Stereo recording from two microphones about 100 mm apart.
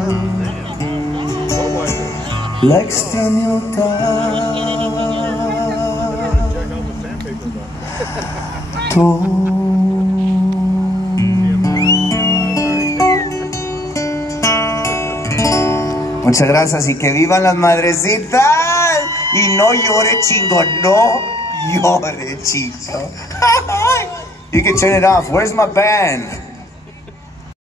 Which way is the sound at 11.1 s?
30° left (ahead or behind).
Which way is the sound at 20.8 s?
30° left (ahead or behind).